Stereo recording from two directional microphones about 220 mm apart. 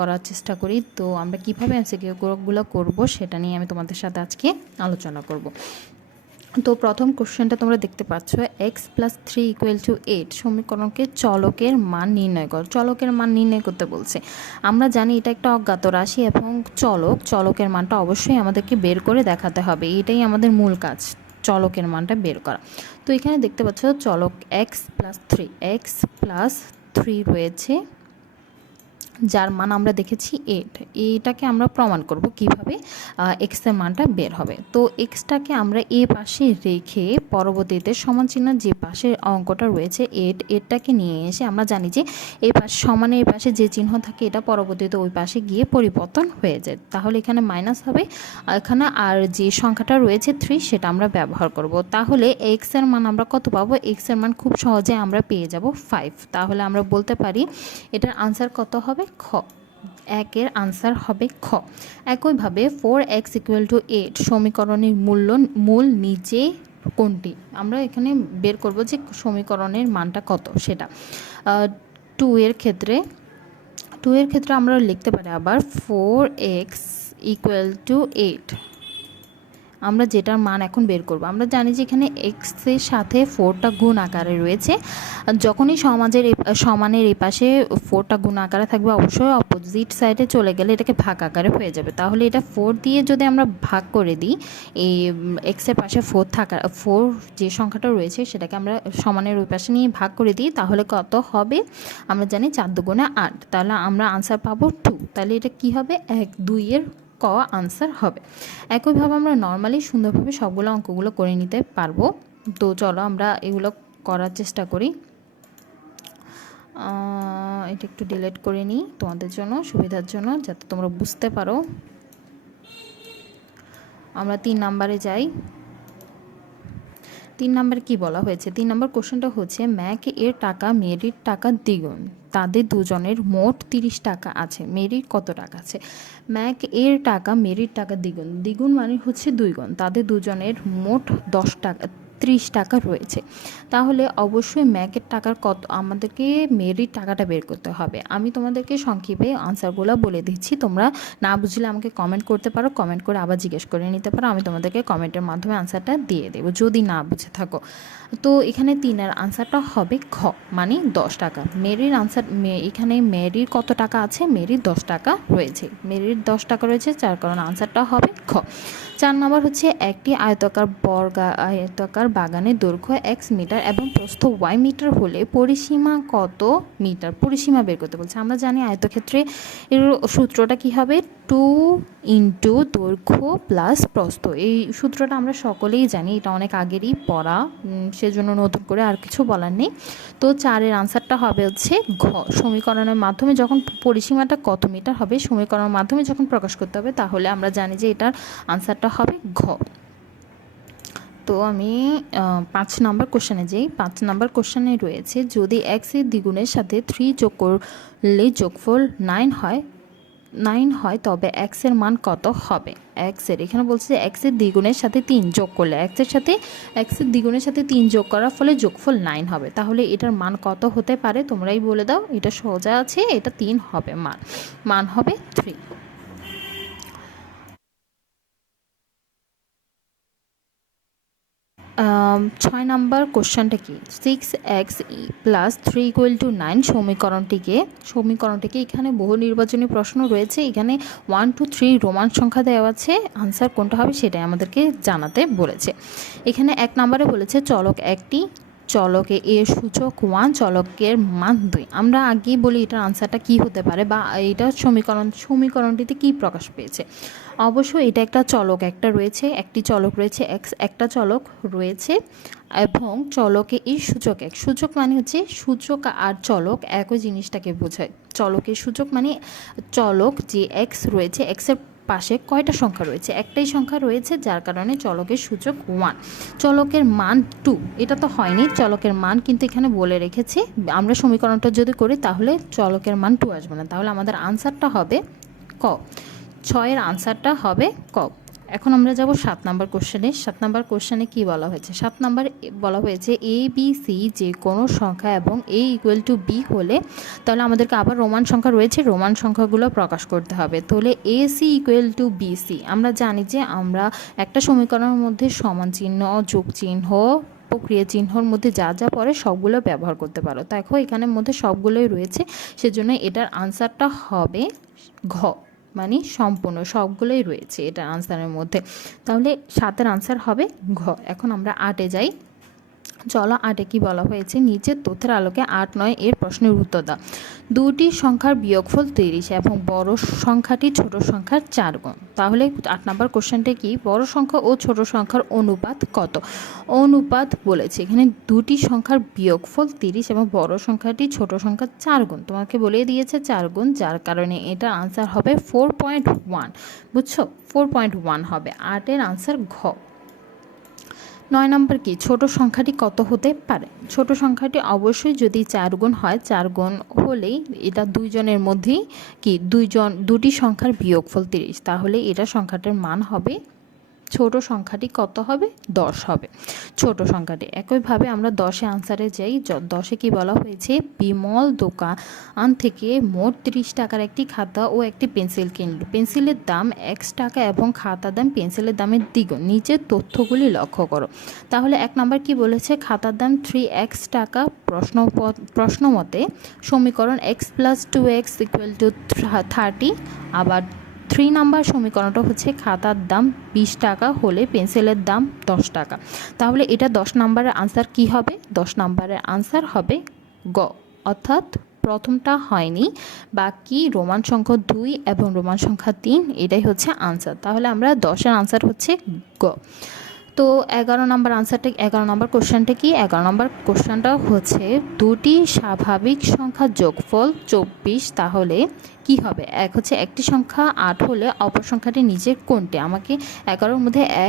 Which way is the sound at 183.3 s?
45° right (ahead or behind).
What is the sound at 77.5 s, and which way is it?
A woman's voice, 45° right (ahead or behind).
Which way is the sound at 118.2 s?
45° right (ahead or behind).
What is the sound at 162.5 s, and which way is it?
A woman's voice, 45° right (ahead or behind).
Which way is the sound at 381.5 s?
45° right (ahead or behind).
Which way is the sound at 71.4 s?
45° right (ahead or behind).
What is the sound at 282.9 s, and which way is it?
A woman's voice, 45° right (ahead or behind).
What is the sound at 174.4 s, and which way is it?
A woman's voice, 50° right (ahead or behind).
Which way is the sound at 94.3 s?
45° right (ahead or behind).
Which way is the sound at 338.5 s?
45° right (ahead or behind).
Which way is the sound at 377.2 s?
45° right (ahead or behind).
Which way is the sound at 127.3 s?
45° right (ahead or behind).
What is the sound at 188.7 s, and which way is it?
Speech, 45° right (ahead or behind).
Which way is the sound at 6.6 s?
40° right (ahead or behind).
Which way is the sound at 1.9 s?
45° right (ahead or behind).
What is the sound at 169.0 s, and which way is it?
A woman's voice, 45° right (ahead or behind).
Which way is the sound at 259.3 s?
45° right (ahead or behind).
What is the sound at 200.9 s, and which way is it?
Speech, 45° right (ahead or behind).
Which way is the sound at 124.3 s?
45° right (ahead or behind).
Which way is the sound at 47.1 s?
45° right (ahead or behind).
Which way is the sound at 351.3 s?
40° right (ahead or behind).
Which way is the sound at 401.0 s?
45° right (ahead or behind).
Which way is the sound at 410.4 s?
40° right (ahead or behind).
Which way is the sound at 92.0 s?
45° right (ahead or behind).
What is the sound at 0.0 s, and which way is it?
Speech, 45° right (ahead or behind).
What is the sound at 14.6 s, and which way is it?
Speech, 45° right (ahead or behind).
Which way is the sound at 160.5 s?
45° right (ahead or behind).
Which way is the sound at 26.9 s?
45° right (ahead or behind).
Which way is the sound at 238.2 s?
40° right (ahead or behind).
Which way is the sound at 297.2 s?
45° right (ahead or behind).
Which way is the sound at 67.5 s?
40° right (ahead or behind).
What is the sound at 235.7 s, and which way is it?
A woman's voice, 45° right (ahead or behind).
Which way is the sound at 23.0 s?
40° right (ahead or behind).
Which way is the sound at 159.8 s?
55° right (ahead or behind).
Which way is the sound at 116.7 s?
40° right (ahead or behind).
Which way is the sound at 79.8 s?
45° right (ahead or behind).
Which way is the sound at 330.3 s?
45° right (ahead or behind).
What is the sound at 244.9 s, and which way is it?
A woman's voice, 45° right (ahead or behind).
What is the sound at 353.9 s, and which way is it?
A woman's voice, 45° right (ahead or behind).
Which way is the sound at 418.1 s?
45° right (ahead or behind).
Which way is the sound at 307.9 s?
45° right (ahead or behind).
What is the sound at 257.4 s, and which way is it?
A woman's voice, 45° right (ahead or behind).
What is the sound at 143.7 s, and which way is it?
A woman's voice, 45° right (ahead or behind).